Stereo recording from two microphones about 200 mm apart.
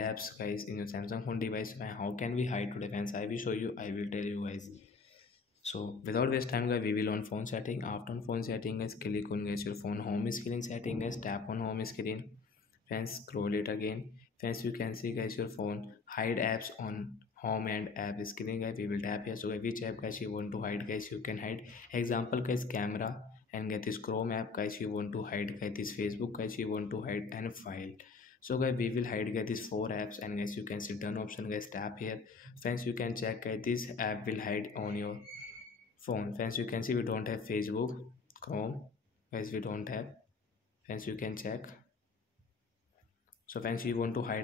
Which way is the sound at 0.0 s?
45° left (ahead or behind).